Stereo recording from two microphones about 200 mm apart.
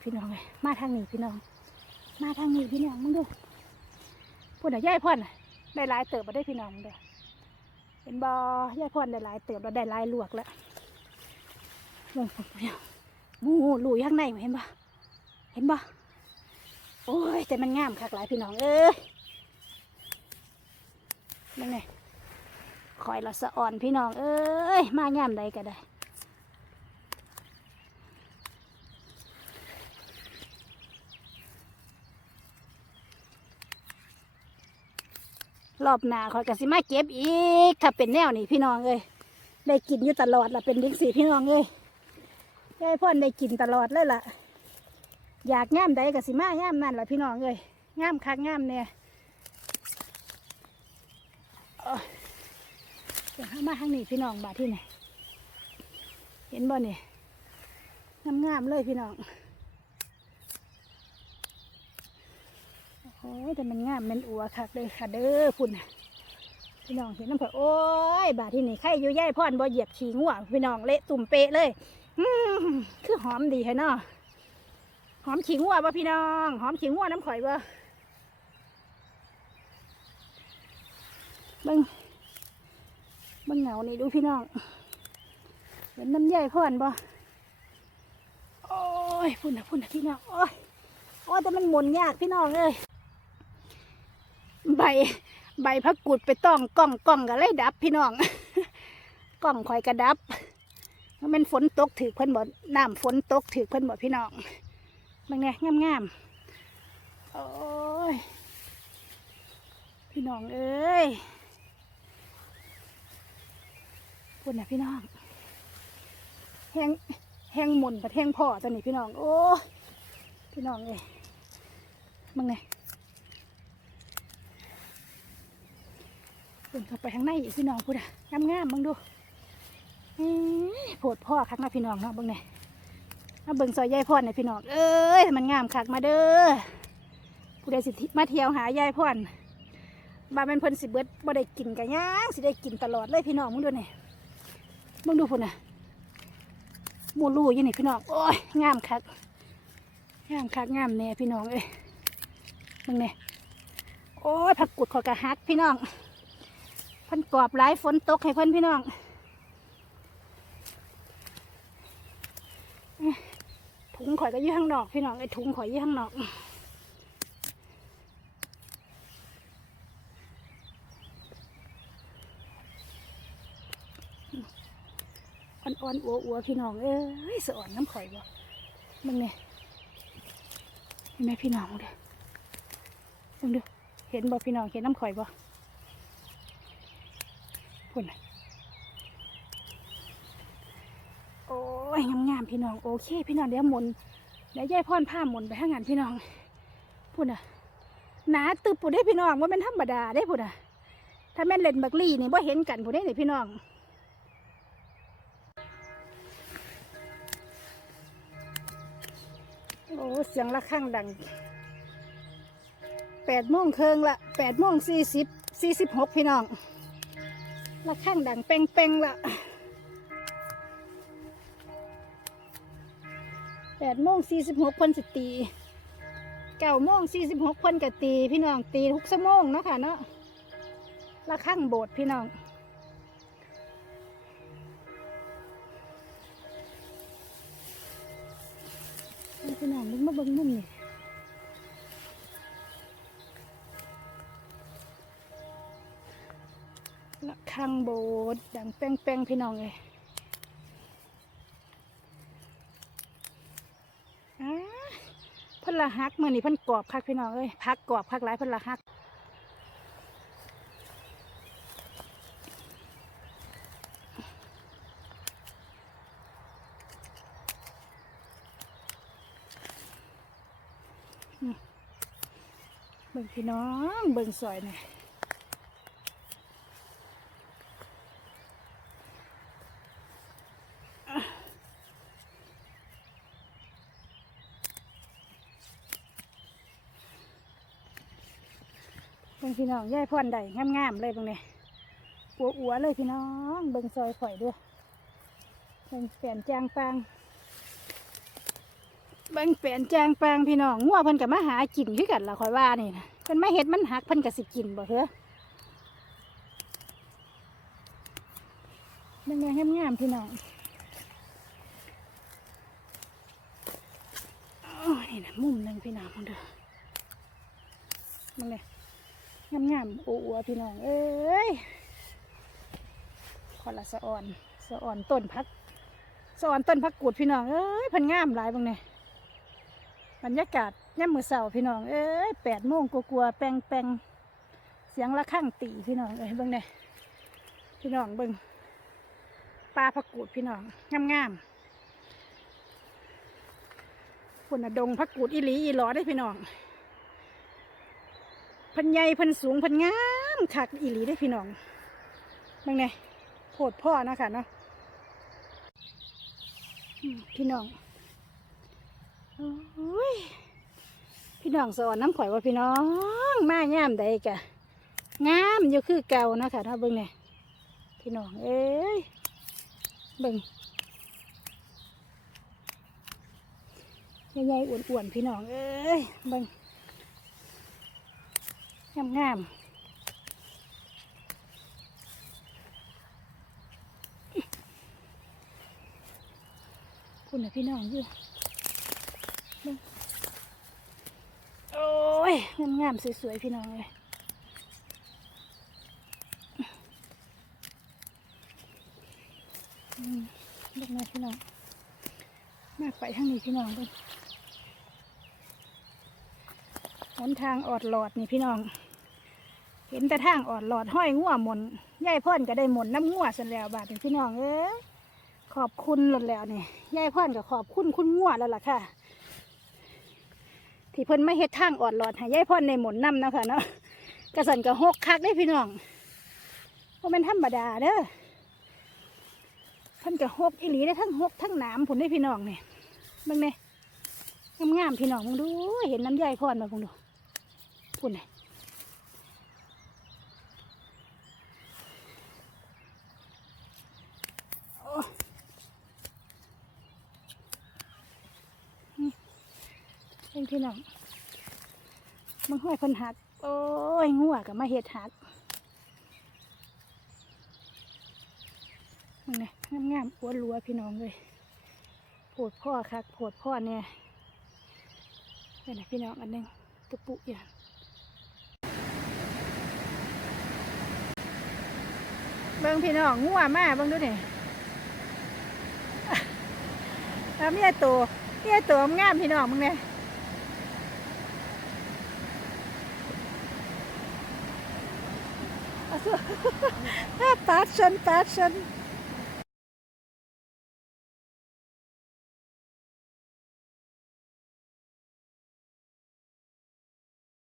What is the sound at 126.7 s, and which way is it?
Speech, 5° left (ahead or behind).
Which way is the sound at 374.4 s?
15° left (ahead or behind).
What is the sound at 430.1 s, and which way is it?
Speech, 10° left (ahead or behind).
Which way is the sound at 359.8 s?
5° left (ahead or behind).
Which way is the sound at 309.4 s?
15° right (ahead or behind).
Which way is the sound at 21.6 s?
Centre (ahead or behind).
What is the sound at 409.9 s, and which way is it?
Speech, centre (ahead or behind).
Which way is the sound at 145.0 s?
5° right (ahead or behind).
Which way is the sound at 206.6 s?
55° left (ahead or behind).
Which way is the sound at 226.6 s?
30° left (ahead or behind).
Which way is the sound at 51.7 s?
5° right (ahead or behind).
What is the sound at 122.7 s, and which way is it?
Scissors, 15° left (ahead or behind).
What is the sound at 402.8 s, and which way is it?
Speech, 10° left (ahead or behind).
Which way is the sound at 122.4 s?
Centre (ahead or behind).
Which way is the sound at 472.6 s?
5° left (ahead or behind).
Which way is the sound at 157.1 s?
5° left (ahead or behind).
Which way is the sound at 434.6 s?
5° right (ahead or behind).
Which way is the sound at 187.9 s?
5° right (ahead or behind).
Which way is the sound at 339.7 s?
5° left (ahead or behind).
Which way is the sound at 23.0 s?
Centre (ahead or behind).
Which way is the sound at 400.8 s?
30° left (ahead or behind).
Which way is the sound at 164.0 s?
5° right (ahead or behind).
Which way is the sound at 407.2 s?
5° right (ahead or behind).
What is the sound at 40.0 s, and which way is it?
Speech, 15° right (ahead or behind).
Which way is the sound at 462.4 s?
Centre (ahead or behind).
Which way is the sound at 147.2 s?
10° right (ahead or behind).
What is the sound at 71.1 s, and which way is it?
Speech, centre (ahead or behind).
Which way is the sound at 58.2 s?
15° right (ahead or behind).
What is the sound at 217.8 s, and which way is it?
Speech, 25° left (ahead or behind).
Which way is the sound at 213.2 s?
15° left (ahead or behind).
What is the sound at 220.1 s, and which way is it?
Music, 55° left (ahead or behind).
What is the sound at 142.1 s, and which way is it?
Speech, 10° left (ahead or behind).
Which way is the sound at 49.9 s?
5° left (ahead or behind).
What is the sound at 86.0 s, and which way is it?
Speech, 15° right (ahead or behind).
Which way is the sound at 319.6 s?
15° left (ahead or behind).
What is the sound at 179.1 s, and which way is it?
Speech, 15° left (ahead or behind).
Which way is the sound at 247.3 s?
Centre (ahead or behind).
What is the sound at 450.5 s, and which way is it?
Speech, 5° left (ahead or behind).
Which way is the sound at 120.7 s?
10° left (ahead or behind).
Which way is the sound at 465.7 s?
Centre (ahead or behind).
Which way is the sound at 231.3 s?
15° left (ahead or behind).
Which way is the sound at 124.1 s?
15° left (ahead or behind).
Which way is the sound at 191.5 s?
10° left (ahead or behind).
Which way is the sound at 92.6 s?
Centre (ahead or behind).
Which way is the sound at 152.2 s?
Centre (ahead or behind).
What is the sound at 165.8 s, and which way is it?
Snake, 5° left (ahead or behind).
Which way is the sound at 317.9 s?
15° left (ahead or behind).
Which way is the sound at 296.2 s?
15° left (ahead or behind).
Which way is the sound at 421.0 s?
5° left (ahead or behind).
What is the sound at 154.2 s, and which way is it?
Speech, 15° left (ahead or behind).